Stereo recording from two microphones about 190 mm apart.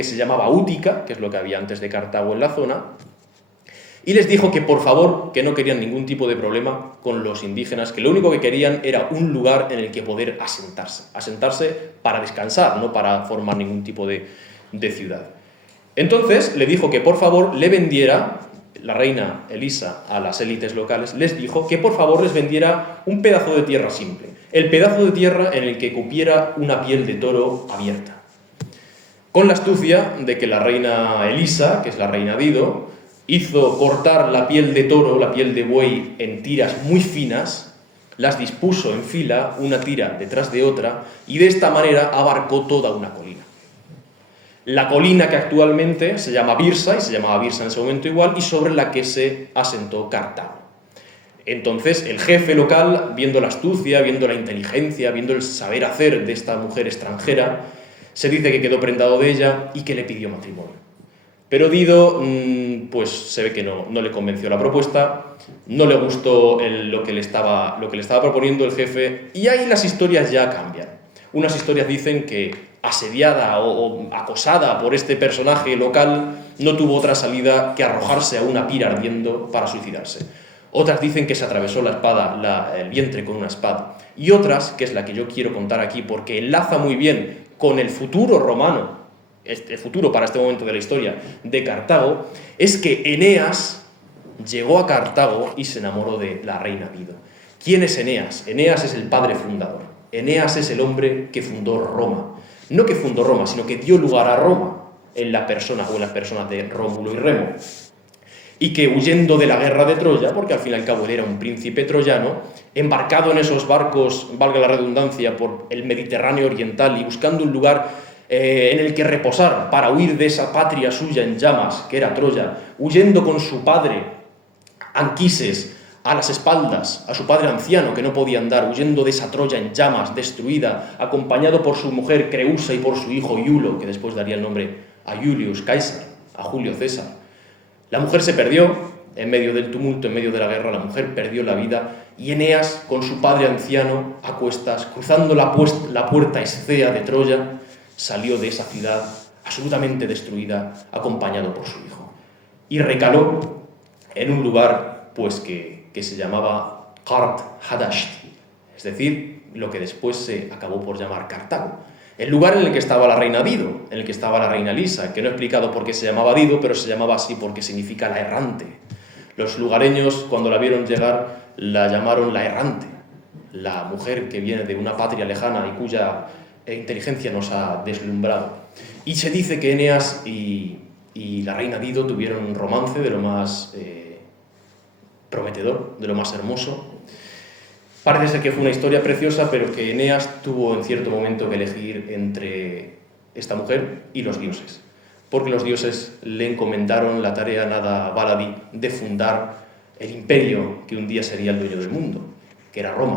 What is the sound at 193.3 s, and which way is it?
Speech, 50° left (ahead or behind).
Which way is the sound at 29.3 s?
50° left (ahead or behind).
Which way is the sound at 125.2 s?
50° left (ahead or behind).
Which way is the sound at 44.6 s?
50° left (ahead or behind).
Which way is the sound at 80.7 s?
45° left (ahead or behind).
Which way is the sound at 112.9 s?
45° left (ahead or behind).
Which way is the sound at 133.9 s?
45° left (ahead or behind).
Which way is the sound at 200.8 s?
50° left (ahead or behind).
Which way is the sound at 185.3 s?
45° left (ahead or behind).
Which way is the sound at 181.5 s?
50° left (ahead or behind).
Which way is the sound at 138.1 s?
45° left (ahead or behind).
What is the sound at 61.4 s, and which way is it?
A man's voice, 50° left (ahead or behind).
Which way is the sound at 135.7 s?
50° left (ahead or behind).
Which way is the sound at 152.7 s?
45° left (ahead or behind).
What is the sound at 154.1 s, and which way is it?
Speech, 45° left (ahead or behind).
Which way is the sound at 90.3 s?
45° left (ahead or behind).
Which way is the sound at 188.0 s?
45° left (ahead or behind).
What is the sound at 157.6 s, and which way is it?
Speech, 45° left (ahead or behind).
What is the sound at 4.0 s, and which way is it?
Speech, 45° left (ahead or behind).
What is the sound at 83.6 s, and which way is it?
Speech, 50° left (ahead or behind).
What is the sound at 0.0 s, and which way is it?
Speech, 45° left (ahead or behind).